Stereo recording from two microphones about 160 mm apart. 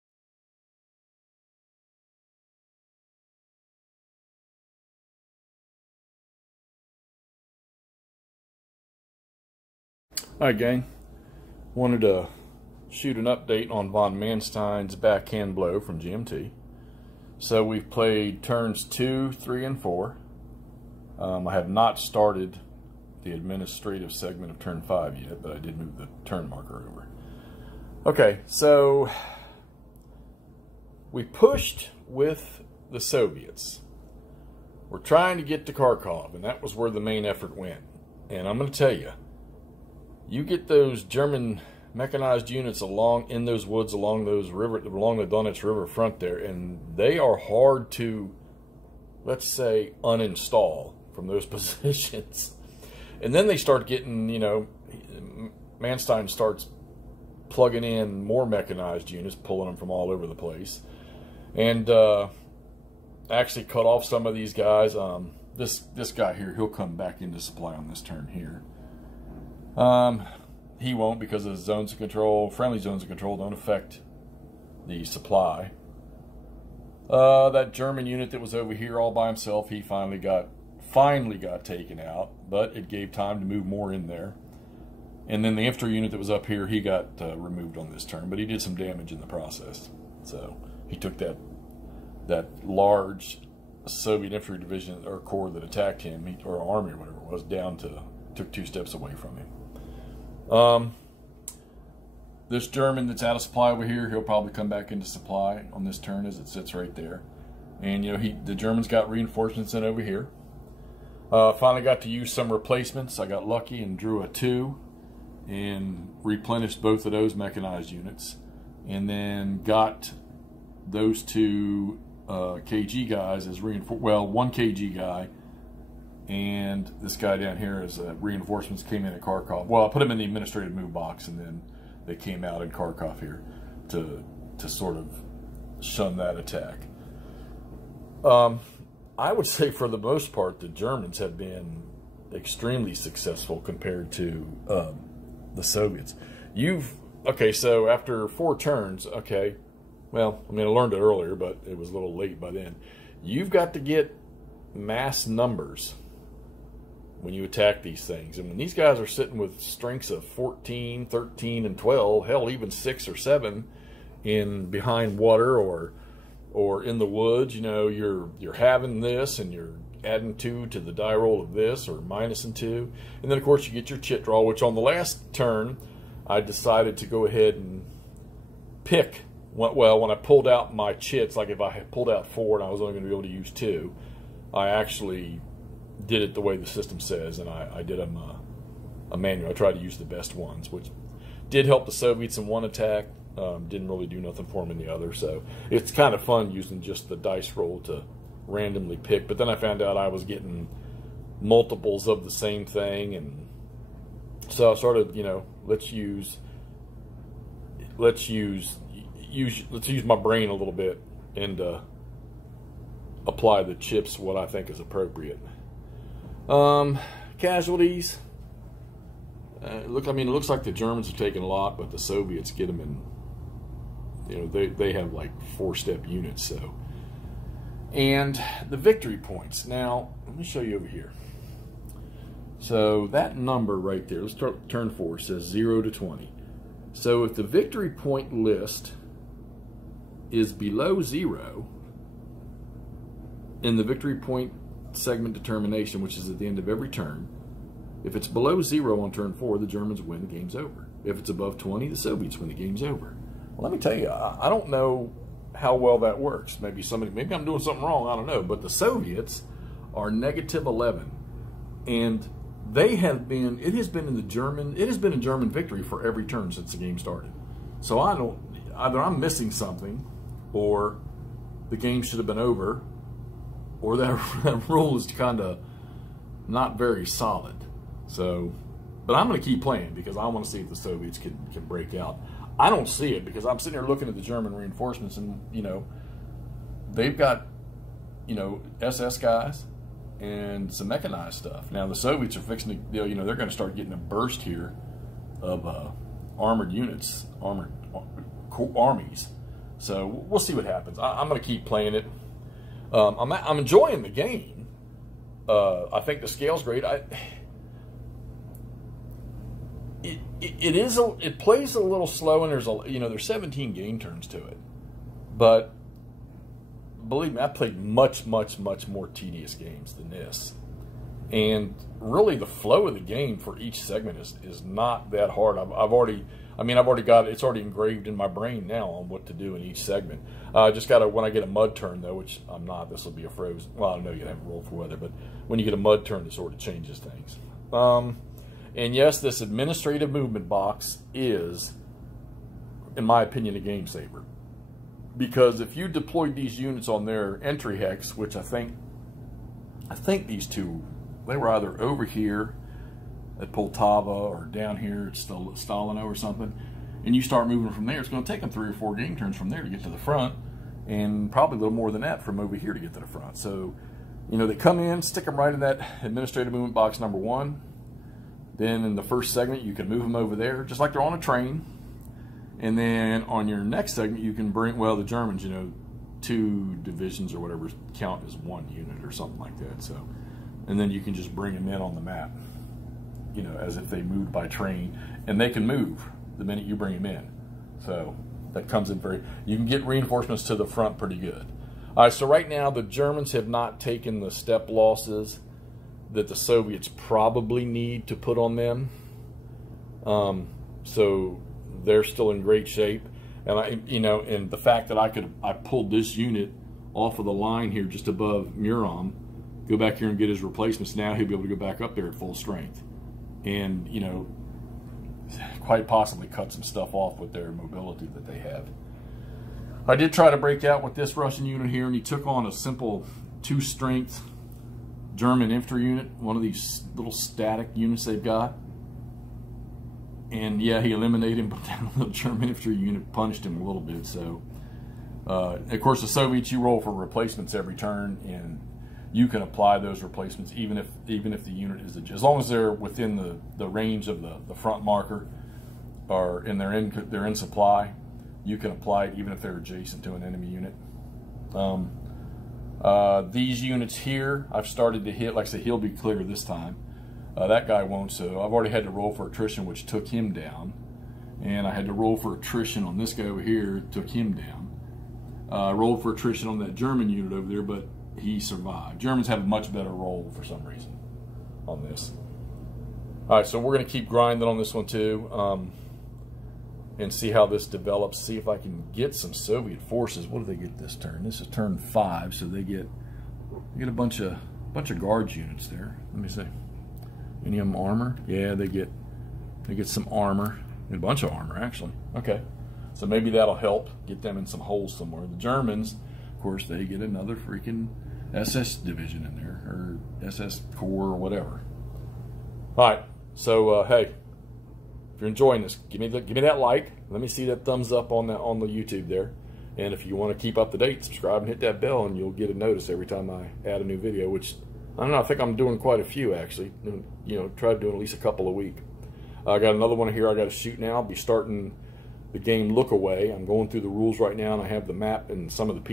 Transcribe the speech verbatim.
Alright gang, wanted to shoot an update on Von Manstein's backhand blow from G M T. So we've played turns two, three, and four. Um, I have not started the administrative segment of turn five yet, but I did move the turn marker over. Okay, so we pushed with the Soviets. We're trying to get to Kharkov, and that was where the main effort went. And I'm going to tell you, you get those German mechanized units along in those woods, along those river, along the Donetsk River front there, and they are hard to, let's say, uninstall from those positions. And then they start getting, you know, Manstein starts plugging in more mechanized units, pulling them from all over the place, and uh, actually cut off some of these guys. Um, this this guy here, he'll come back into supply on this turn here. Um, he won't, because the zones of control, friendly zones of control, don't affect the supply. Uh, that German unit that was over here all by himself, he finally got finally got taken out, but it gave time to move more in there. And then the infantry unit that was up here, he got uh, removed on this turn, but he did some damage in the process. So he took that that large Soviet infantry division or corps that attacked him, he, or army or whatever it was, down to took two steps away from him. Um, this German that's out of supply over here, he'll probably come back into supply on this turn as it sits right there. And you know, he the Germans got reinforcements in over here. Uh, finally got to use some replacements. I got lucky and drew a two and replenished both of those mechanized units, and then got those two uh, K G guys as reinforcements. Well, one K G guy and this guy down here as uh, reinforcements came in at Kharkov. Well, I put them in the administrative move box, and then they came out in Kharkov here to to sort of shun that attack. Um, I would say for the most part the Germans have been extremely successful compared to um, the Soviets. You've okay, so after four turns, okay, well, I mean, I learned it earlier, but it was a little late by then. You've got to get mass numbers when you attack these things. And when these guys are sitting with strengths of fourteen, thirteen, and twelve, hell, even six or seven in behind water or or in the woods, you know, you're you're having this and you're adding two to the die roll of this, or minusing two. And then, of course, you get your chit draw, which on the last turn, I decided to go ahead and pick. Well, when I pulled out my chits, like if I had pulled out four and I was only going to be able to use two, I actually did it the way the system says, and I, I did them a, a manual. I tried to use the best ones, which did help the Soviets in one attack. Um, didn't really do nothing for them in the other. So it's kind of fun using just the dice roll to randomly pick. But then I found out I was getting multiples of the same thing, and so I started, you know, let's use, let's use, use, let's use my brain a little bit and uh, apply the chips what I think is appropriate. Um, casualties. Uh, look, I mean, it looks like the Germans have taken a lot, but the Soviets get them in. You know, they they have like four-step units. So, and the victory points. Now, let me show you over here. So that number right there. Let's start turn four. Says zero to twenty. So if the victory point list is below zero in the victory point segment determination, which is at the end of every turn, if it's below zero on turn four, the Germans win, the game's over. If it's above twenty, the Soviets win, the game's over. Well, let me tell you, I, I don't know how well that works. Maybe somebody, maybe I'm doing something wrong, I don't know. But the Soviets are negative eleven, and they have been, it has been in the German, it has been a German victory for every turn since the game started. So I don't, either I'm missing something, or the game should have been over, or that, that rule is kind of not very solid. So, but I'm going to keep playing because I want to see if the Soviets can, can break out. I don't see it because I'm sitting here looking at the German reinforcements, and, you know, they've got, you know, S S guys and some mechanized stuff. Now, the Soviets are fixing to, you know, they're going to start getting a burst here of uh, armored units, armored armies. So we'll see what happens. I, I'm going to keep playing it. Um, I'm, I'm enjoying the game. Uh, I think the scale's great. I, it, it, it is a, it plays a little slow, and there's a, you know, there's seventeen game turns to it. But believe me, I played much, much, much more tedious games than this. And really, the flow of the game for each segment is is not that hard. I've, I've already, I mean, I've already got it's already engraved in my brain now on what to do in each segment. I uh, just got to, when I get a mud turn though, which I'm not, this will be a frozen. Well, I know you haven't rolled for weather, but when you get a mud turn, it sort of changes things. Um, and yes, this administrative movement box is, in my opinion, a game saver, because if you deployed these units on their entry hex, which I think, I think these two. They were either over here at Poltava or down here at Stalino or something. And you start moving from there, it's going to take them three or four game turns from there to get to the front, and probably a little more than that from over here to get to the front. So, you know, they come in, stick them right in that administrative movement box number one. Then in the first segment, you can move them over there, just like they're on a train. And then on your next segment, you can bring, well, the Germans, you know, two divisions or whatever count as one unit or something like that. So. And then you can just bring them in on the map, you know, as if they moved by train. And they can move the minute you bring them in. So that comes in very, you can get reinforcements to the front pretty good. All right, so right now the Germans have not taken the step losses that the Soviets probably need to put on them. Um, so they're still in great shape. And, I, you know, and the fact that I could, I pulled this unit off of the line here just above Murom, go back here and get his replacements. Now he'll be able to go back up there at full strength, and, you know, quite possibly cut some stuff off with their mobility that they have. I did try to break out with this Russian unit here, and he took on a simple two strength German infantry unit, one of these little static units they've got. And yeah, he eliminated him, but that little German infantry unit punched him a little bit. So, uh, of course, the Soviets, you roll for replacements every turn, and you can apply those replacements even if even if the unit is, as long as they're within the, the range of the, the front marker, or in their in they're in supply, you can apply it even if they're adjacent to an enemy unit. Um, uh, these units here, I've started to hit. Like I said, he'll be clear this time. Uh, that guy won't. So I've already had to roll for attrition, which took him down, and I had to roll for attrition on this guy over here, took him down. Uh, I rolled for attrition on that German unit over there, but he survived. Germans have a much better roll for some reason on this. All right, so we're going to keep grinding on this one too, um, and see how this develops. See if I can get some Soviet forces. What do they get this turn? This is turn five, so they get they get a bunch of bunch of guards units there. Let me see. Any of them armor? Yeah, they get they get some armor, a bunch of armor actually. Okay, so maybe that'll help get them in some holes somewhere. The Germans, of course, they get another freaking S S division in there, or S S Corps or whatever. All right, so uh, hey, if you're enjoying this, give me the, give me that like. Let me see that thumbs up on the on the YouTube there. And if you want to keep up to date, subscribe and hit that bell, and you'll get a notice every time I add a new video. Which I don't know, I think I'm doing quite a few actually. You know, try to do at least a couple a week. I got another one here I got to shoot now. I'll be starting the game Look Away. I'm going through the rules right now, and I have the map and some of the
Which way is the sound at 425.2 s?
5° left (ahead or behind).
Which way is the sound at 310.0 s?
15° left (ahead or behind).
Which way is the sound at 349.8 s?
5° left (ahead or behind).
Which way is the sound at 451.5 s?
10° left (ahead or behind).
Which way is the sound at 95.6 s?
Centre (ahead or behind).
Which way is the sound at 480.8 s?
25° right (ahead or behind).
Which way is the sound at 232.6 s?
15° left (ahead or behind).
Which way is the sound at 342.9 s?
10° left (ahead or behind).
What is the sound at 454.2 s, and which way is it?
Speech, 5° left (ahead or behind).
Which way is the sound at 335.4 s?
5° left (ahead or behind).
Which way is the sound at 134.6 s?
5° left (ahead or behind).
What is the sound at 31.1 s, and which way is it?
Speech, 10° left (ahead or behind).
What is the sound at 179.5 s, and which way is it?
Speech, 5° left (ahead or behind).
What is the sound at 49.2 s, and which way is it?
Speech, 10° left (ahead or behind).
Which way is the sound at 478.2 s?
15° left (ahead or behind).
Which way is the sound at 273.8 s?
15° left (ahead or behind).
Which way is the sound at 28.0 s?
15° left (ahead or behind).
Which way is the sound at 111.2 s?
10° left (ahead or behind).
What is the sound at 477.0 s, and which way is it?
Speech, 10° left (ahead or behind).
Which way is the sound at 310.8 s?
10° left (ahead or behind).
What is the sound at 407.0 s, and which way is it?
Speech, 5° left (ahead or behind).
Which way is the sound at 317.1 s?
10° left (ahead or behind).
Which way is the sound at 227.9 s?
10° left (ahead or behind).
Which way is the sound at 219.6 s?
Centre (ahead or behind).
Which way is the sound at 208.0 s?
10° left (ahead or behind).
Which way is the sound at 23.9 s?
10° left (ahead or behind).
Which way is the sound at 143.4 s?
10° left (ahead or behind).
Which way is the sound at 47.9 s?
Centre (ahead or behind).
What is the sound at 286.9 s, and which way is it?
Speech, 10° left (ahead or behind).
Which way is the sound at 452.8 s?
5° left (ahead or behind).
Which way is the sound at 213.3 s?
10° left (ahead or behind).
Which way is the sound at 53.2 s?
Centre (ahead or behind).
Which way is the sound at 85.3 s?
Centre (ahead or behind).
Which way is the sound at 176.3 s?
15° left (ahead or behind).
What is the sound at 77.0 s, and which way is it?
Speech, centre (ahead or behind).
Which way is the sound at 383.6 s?
10° left (ahead or behind).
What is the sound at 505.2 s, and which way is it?
Speech, 5° left (ahead or behind).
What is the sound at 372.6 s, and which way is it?
Speech, centre (ahead or behind).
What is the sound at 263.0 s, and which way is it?
Speech, 10° left (ahead or behind).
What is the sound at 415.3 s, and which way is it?
Speech, 10° left (ahead or behind).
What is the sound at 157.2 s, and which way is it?
Speech, 5° left (ahead or behind).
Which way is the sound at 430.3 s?
5° left (ahead or behind).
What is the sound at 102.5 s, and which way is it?
Speech, centre (ahead or behind).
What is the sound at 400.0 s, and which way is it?
Speech, 5° left (ahead or behind).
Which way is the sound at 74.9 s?
10° left (ahead or behind).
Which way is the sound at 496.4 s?
15° left (ahead or behind).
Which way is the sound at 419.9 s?
5° left (ahead or behind).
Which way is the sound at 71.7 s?
Centre (ahead or behind).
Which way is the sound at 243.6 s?
5° left (ahead or behind).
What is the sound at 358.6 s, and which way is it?
Speech, centre (ahead or behind).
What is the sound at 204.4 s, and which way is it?
Speech, 10° left (ahead or behind).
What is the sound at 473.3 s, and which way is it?
Speech, 5° left (ahead or behind).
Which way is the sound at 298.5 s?
15° left (ahead or behind).